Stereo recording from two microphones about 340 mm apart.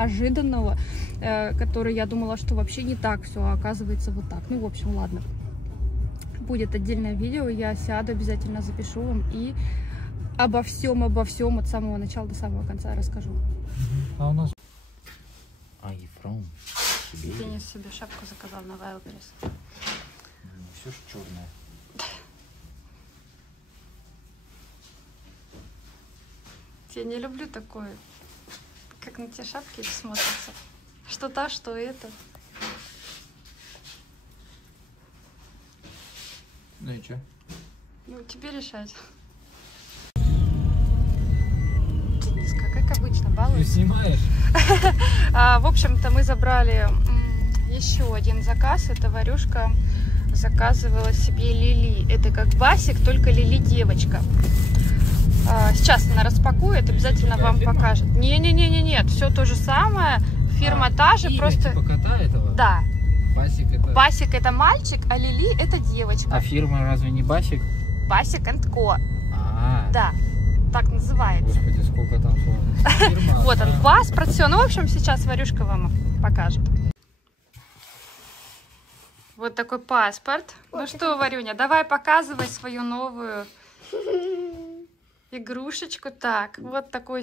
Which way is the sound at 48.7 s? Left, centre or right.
Centre.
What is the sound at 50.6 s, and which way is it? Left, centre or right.
Speech, centre.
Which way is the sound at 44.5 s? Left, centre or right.
Centre.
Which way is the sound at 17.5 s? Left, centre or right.
Centre.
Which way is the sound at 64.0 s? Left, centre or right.
Centre.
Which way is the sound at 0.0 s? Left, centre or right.
Centre.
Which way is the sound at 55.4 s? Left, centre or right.
Centre.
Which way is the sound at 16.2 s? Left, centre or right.
Left.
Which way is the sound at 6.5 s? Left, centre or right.
Centre.